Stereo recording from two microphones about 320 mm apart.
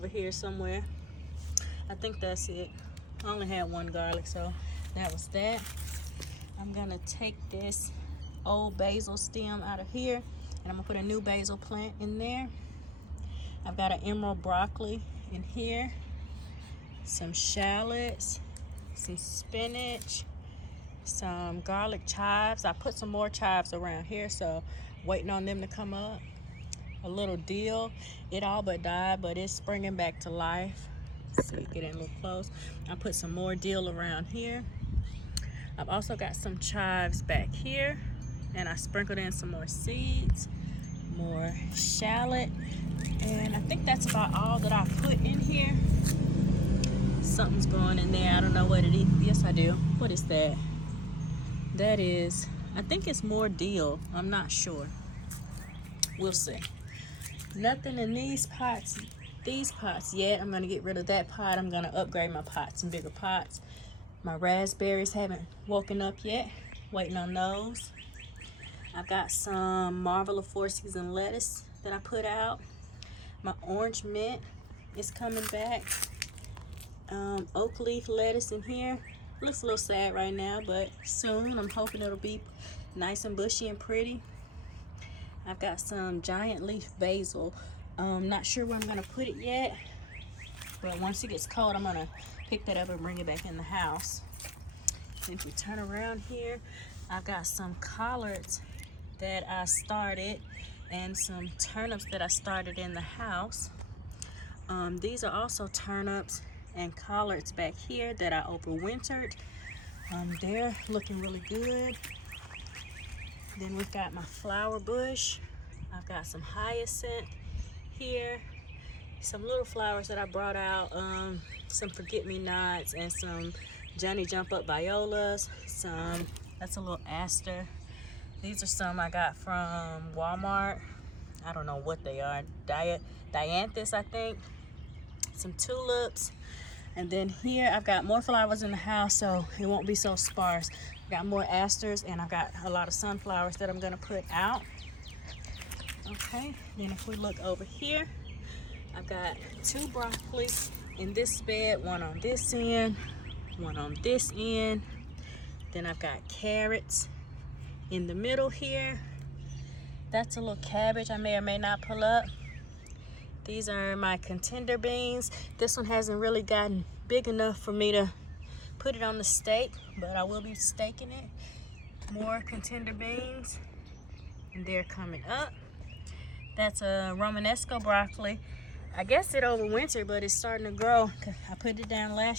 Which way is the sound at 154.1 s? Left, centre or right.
Centre.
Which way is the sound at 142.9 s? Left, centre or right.
Left.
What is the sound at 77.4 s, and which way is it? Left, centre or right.
Speech, centre.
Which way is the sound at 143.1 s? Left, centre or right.
Centre.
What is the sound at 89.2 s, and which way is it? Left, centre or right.
Speech, centre.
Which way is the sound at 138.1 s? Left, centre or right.
Centre.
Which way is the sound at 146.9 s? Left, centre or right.
Centre.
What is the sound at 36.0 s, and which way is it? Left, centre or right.
Speech, centre.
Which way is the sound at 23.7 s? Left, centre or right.
Centre.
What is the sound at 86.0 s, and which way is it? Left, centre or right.
A woman's voice, centre.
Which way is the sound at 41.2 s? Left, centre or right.
Left.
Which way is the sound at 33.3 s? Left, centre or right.
Centre.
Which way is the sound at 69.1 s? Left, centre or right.
Centre.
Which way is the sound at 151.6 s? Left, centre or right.
Centre.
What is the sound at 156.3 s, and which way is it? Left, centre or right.
Speech, left.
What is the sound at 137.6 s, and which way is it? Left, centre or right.
Speech, centre.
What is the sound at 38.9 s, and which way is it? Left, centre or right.
Speech, centre.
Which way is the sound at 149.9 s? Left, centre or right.
Centre.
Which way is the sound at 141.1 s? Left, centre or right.
Centre.